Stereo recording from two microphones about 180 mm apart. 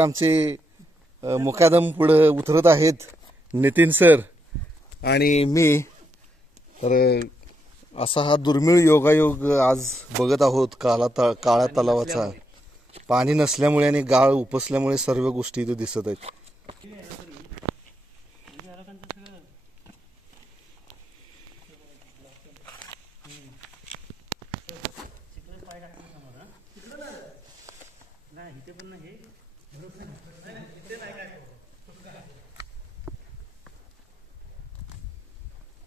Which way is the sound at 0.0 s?
15° right (ahead or behind).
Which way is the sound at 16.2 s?
35° right (ahead or behind).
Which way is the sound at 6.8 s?
45° left (ahead or behind).